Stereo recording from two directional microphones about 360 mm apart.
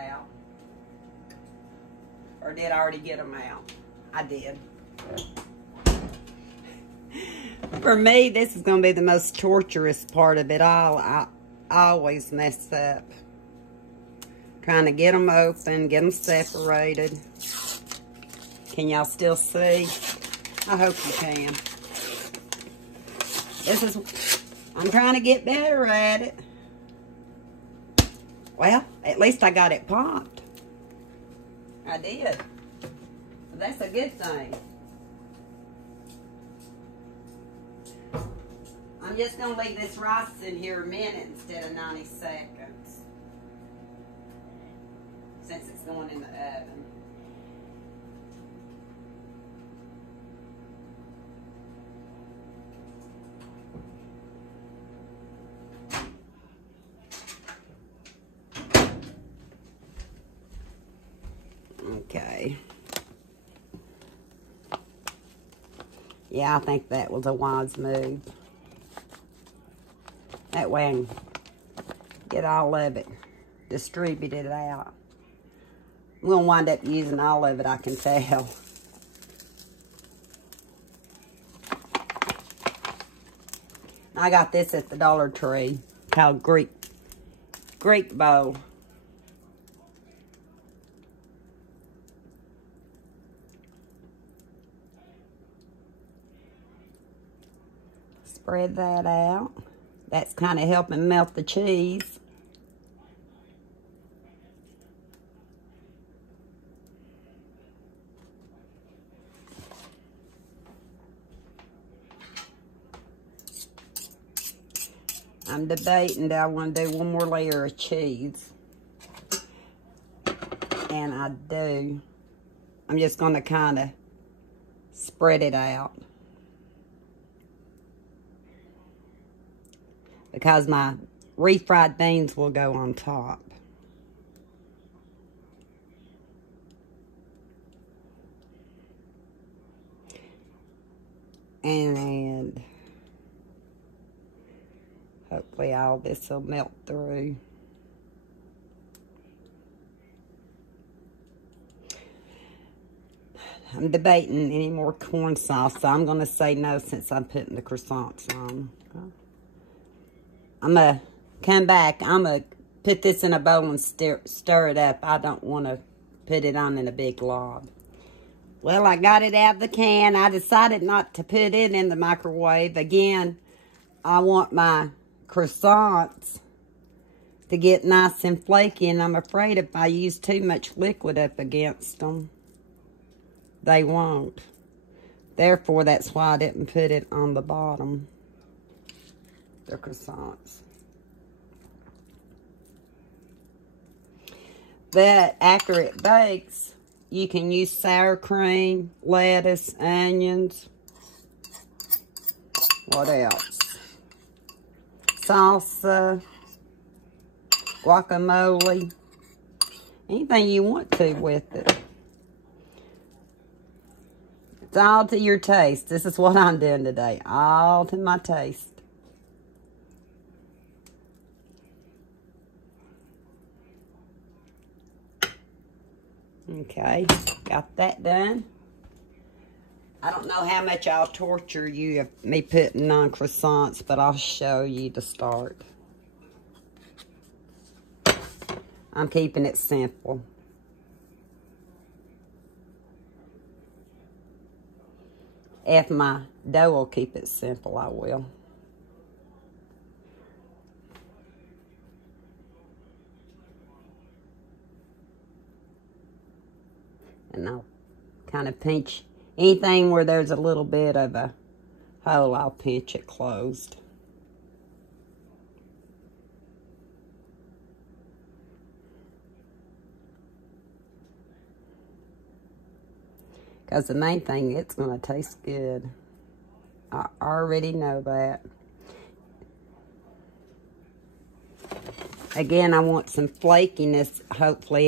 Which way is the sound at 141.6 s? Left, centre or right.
Right.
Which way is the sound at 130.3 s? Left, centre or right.
Centre.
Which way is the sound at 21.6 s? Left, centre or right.
Centre.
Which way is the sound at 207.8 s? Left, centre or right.
Right.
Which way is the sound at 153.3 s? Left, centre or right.
Centre.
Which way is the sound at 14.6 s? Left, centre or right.
Right.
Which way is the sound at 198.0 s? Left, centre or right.
Centre.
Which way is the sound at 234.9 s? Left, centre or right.
Right.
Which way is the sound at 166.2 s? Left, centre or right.
Centre.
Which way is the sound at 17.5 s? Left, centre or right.
Centre.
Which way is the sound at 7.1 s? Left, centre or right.
Centre.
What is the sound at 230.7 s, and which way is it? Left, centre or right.
Speech, centre.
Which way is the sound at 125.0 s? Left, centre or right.
Centre.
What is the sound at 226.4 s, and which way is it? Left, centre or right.
Speech, centre.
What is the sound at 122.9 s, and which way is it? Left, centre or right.
Speech, centre.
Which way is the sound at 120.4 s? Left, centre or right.
Centre.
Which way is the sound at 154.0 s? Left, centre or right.
Centre.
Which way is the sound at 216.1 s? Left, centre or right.
Centre.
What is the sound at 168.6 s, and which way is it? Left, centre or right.
A man's voice, centre.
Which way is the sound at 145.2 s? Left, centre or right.
Right.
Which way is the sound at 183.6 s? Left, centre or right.
Centre.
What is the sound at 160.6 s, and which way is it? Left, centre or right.
A man's voice, centre.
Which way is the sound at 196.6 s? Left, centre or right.
Centre.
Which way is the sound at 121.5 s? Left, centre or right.
Centre.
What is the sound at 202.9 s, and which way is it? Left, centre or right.
Cutlery, right.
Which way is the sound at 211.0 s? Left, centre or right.
Right.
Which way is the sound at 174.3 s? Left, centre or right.
Centre.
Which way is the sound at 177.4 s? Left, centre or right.
Centre.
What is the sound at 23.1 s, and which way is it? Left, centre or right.
Rub, centre.